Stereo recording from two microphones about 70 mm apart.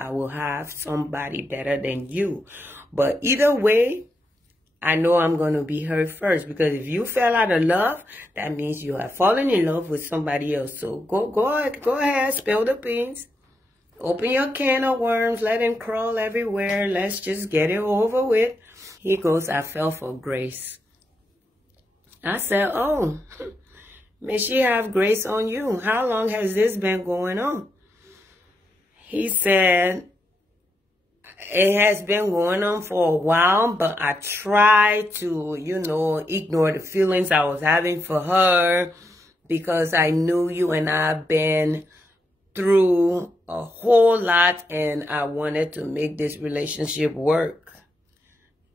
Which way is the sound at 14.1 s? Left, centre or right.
Right.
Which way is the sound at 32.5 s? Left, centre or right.
Right.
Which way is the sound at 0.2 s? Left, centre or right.
Right.